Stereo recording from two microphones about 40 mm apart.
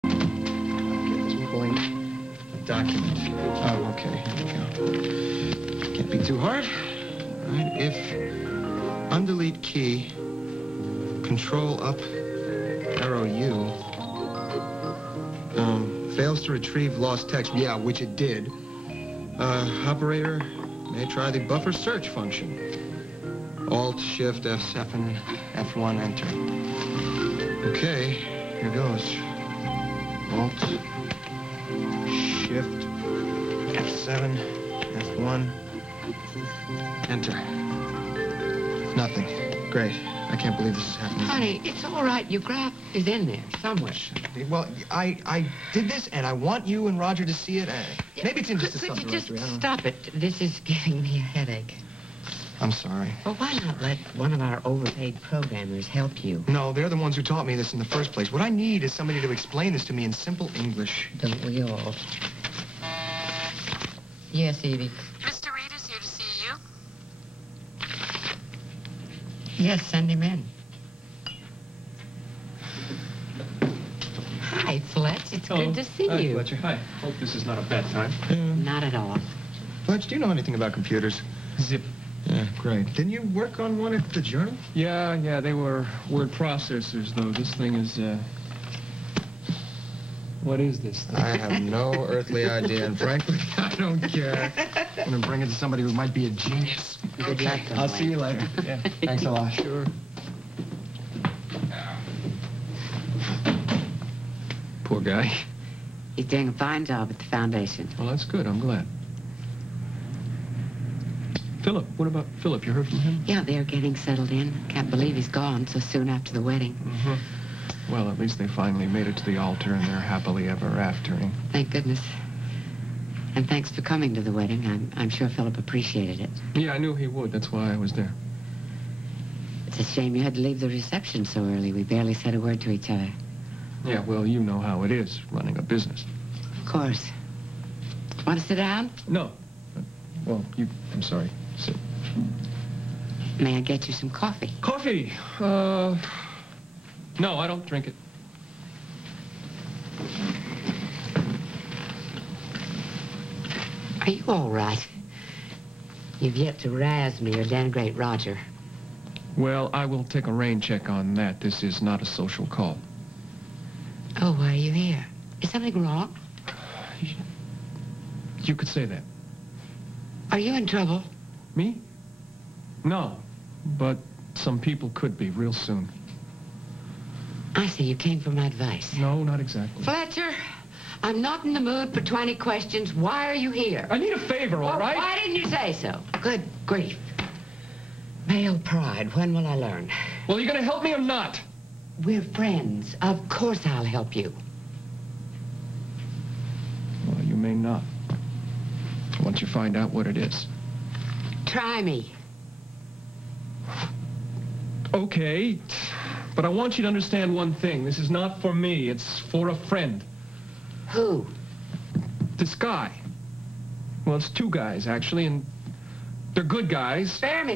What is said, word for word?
Get to a blank document. Oh, okay. Here we go. Can't be too hard. All right. If undelete key, control up arrow U, um, fails to retrieve lost text. Yeah, which it did. Uh, operator may try the buffer search function. Alt, Shift, F seven, F one, Enter. Okay, here goes. Alt, Shift, F seven, F one, Enter. Nothing. Great. I can't believe this is happening. Honey, it's all right. Your graph is in there somewhere. Well, I I did this, and I want you and Roger to see it. Uh, maybe it's in just a subdirectory. Could you just stop it? This is giving me a headache. I'm sorry. Well, why not let one of our overpaid programmers help you? No, they're the ones who taught me this in the first place. What I need is somebody to explain this to me in simple English. Don't we all? Yes, Evie. Mister Reed is here to see you. Yes, send him in. Hi, Fletch. It's Hello. Good to see Hi, you. Fletcher. Hi. Hope this is not a bad time. Mm. Not at all. Fletch, do you know anything about computers? Zip. Yeah, great. Didn't you work on one at the Journal? Yeah, yeah, they were word processors, though. This thing is, uh... What is this thing? I have no earthly idea, and frankly, I don't care. I'm gonna bring it to somebody who might be a genius. Good luck. I'll see you later. Yeah. Thanks a lot. Sure. Poor guy. He's doing a fine job at the Foundation. Well, that's good. I'm glad. Philip, what about Philip? You heard from him? Yeah, they're getting settled in. Can't believe he's gone so soon after the wedding. Mm-hmm. Well, at least they finally made it to the altar and they're happily ever aftering. Thank goodness. And thanks for coming to the wedding. I'm, I'm sure Philip appreciated it. Yeah, I knew he would. That's why I was there. It's a shame you had to leave the reception so early. We barely said a word to each other. Yeah, well, you know how it is, running a business. Of course. Want to sit down? No. Well, you... I'm sorry. Sit. May I get you some coffee? Coffee? Uh... No, I don't drink it. Are you all right? You've yet to razz me or denigrate Roger. Well, I will take a rain check on that. This is not a social call. Oh, why are you here? Is something wrong? You could say that. Are you in trouble? Me? No, but some people could be real soon. I see. You came for my advice. No, not exactly. Fletcher, I'm not in the mood for twenty questions. Why are you here? I need a favor, all well, right? Why didn't you say so? Good grief. Male pride. When will I learn? Well, are you going to help me or not? We're friends. Of course I'll help you. Well, you may not. Once you find out what it is. Try me. Okay. But I want you to understand one thing. This is not for me. It's for a friend. Who? This guy. Well, it's two guys, actually, and they're good guys. Spare me.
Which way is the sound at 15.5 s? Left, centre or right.
Right.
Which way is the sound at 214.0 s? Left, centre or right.
Right.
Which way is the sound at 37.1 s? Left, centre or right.
Right.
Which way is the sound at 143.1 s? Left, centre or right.
Right.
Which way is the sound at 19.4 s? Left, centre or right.
Right.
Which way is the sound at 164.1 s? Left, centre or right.
Right.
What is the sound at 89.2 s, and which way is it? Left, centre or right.
Music, right.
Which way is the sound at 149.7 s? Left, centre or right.
Right.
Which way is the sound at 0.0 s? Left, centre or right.
Right.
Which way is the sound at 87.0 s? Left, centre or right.
Right.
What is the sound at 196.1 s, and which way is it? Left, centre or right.
Vehicle, right.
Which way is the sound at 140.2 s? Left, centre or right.
Right.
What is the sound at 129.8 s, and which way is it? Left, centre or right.
A man's voice, right.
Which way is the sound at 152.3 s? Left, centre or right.
Right.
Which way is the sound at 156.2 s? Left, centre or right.
Right.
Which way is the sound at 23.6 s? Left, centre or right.
Right.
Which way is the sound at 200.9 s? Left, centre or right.
Right.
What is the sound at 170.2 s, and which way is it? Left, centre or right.
Speech, right.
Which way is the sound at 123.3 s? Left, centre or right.
Right.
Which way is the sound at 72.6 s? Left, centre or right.
Right.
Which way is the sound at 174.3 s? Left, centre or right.
Right.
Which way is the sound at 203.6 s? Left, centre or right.
Right.